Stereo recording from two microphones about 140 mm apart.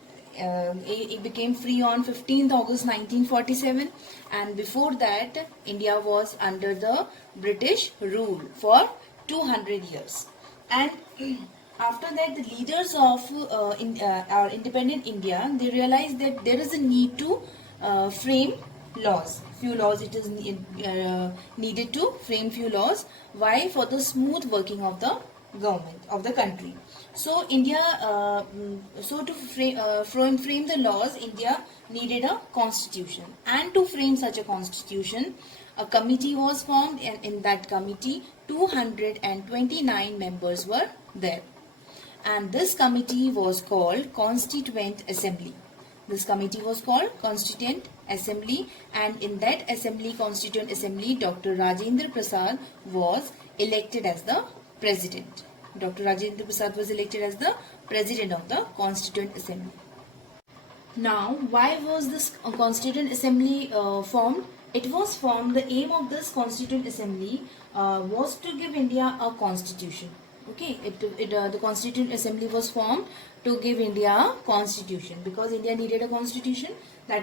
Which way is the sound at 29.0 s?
90° left.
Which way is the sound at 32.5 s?
90° left.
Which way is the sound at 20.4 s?
90° left.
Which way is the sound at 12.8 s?
90° left.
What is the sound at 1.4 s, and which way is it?
A woman's voice, 90° left.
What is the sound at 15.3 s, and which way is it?
A woman's voice, 90° left.